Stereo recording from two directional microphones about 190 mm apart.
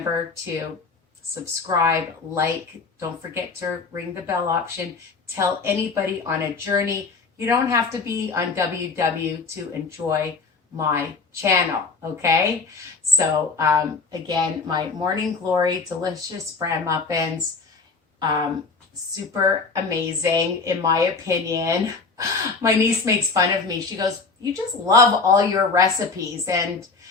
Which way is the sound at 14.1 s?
20° right (ahead or behind).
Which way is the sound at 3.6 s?
15° right (ahead or behind).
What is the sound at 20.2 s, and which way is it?
A woman's voice, 20° right (ahead or behind).